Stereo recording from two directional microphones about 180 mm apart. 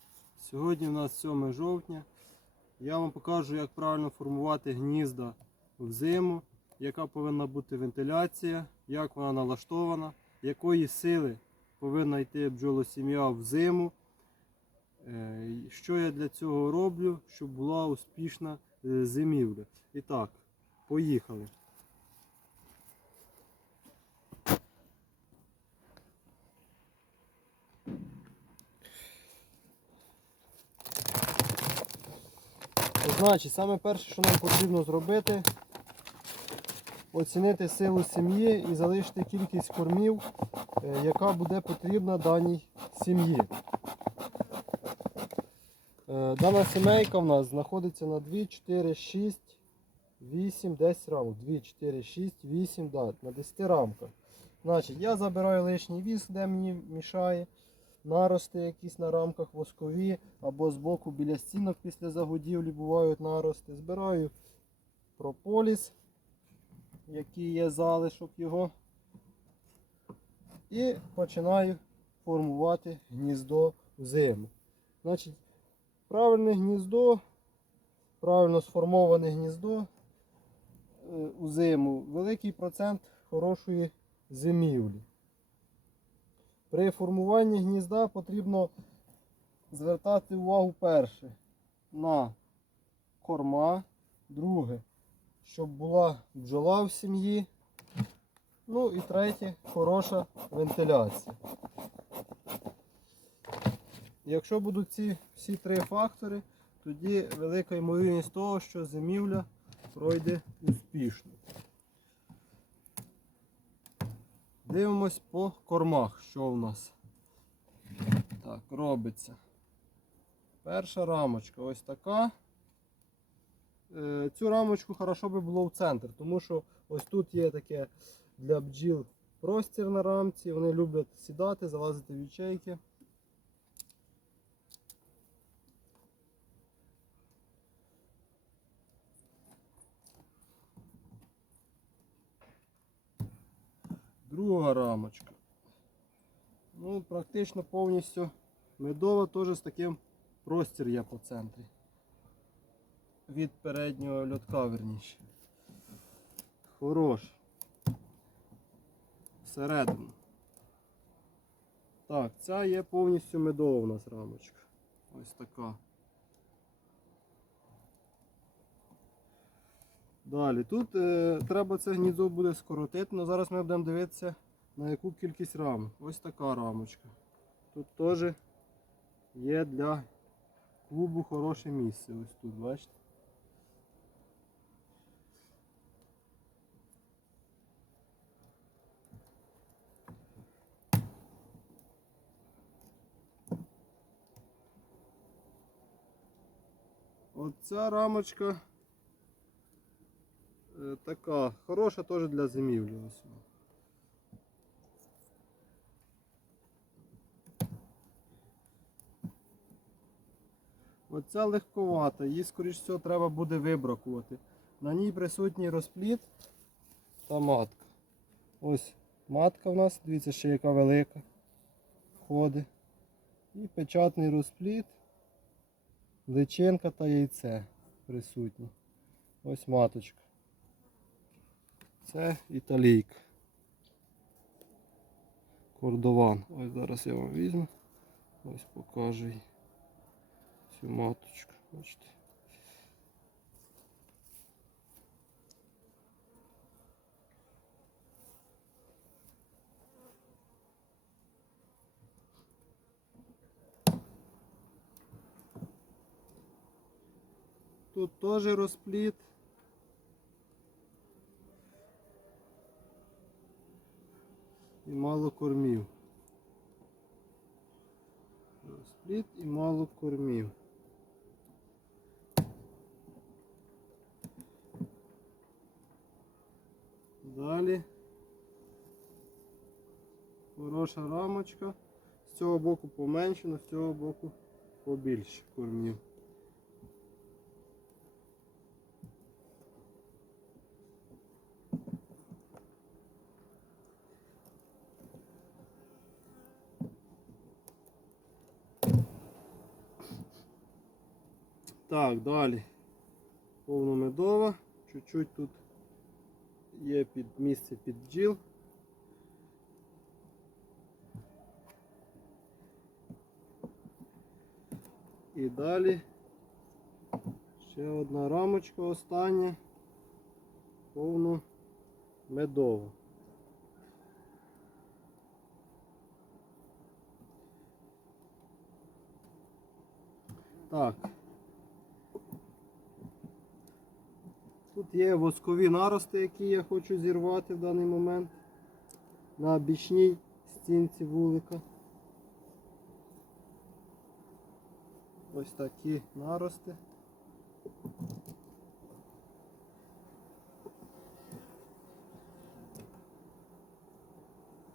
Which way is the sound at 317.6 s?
15° right (ahead or behind).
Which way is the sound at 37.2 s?
25° right (ahead or behind).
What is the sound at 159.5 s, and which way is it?
Speech, 15° right (ahead or behind).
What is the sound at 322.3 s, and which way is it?
Speech, 15° left (ahead or behind).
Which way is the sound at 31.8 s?
20° right (ahead or behind).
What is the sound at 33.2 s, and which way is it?
Speech, 30° right (ahead or behind).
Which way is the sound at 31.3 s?
5° right (ahead or behind).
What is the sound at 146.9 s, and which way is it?
Speech, 15° right (ahead or behind).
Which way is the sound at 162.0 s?
15° right (ahead or behind).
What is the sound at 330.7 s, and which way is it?
Speech, 15° right (ahead or behind).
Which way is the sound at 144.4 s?
15° right (ahead or behind).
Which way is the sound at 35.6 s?
10° right (ahead or behind).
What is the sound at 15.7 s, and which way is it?
Speech, 15° right (ahead or behind).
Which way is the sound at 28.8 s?
90° right.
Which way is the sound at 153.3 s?
15° right (ahead or behind).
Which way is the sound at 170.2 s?
10° right (ahead or behind).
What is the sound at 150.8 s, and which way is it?
A man's voice, 15° right (ahead or behind).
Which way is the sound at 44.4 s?
25° right (ahead or behind).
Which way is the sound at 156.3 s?
10° right (ahead or behind).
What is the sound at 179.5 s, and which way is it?
Speech, 15° left (ahead or behind).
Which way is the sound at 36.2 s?
30° left (ahead or behind).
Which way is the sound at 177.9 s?
20° left (ahead or behind).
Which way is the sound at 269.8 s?
15° left (ahead or behind).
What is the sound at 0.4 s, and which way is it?
Speech, 15° right (ahead or behind).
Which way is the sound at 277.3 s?
15° right (ahead or behind).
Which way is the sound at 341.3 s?
15° right (ahead or behind).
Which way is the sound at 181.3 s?
15° right (ahead or behind).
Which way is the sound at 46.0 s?
30° right (ahead or behind).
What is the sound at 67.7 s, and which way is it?
Speech, 15° right (ahead or behind).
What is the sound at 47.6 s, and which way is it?
Speech, 25° right (ahead or behind).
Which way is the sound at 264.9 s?
15° right (ahead or behind).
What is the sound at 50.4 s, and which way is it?
Speech, 25° right (ahead or behind).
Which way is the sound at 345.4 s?
15° right (ahead or behind).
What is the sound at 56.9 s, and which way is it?
Speech, 15° right (ahead or behind).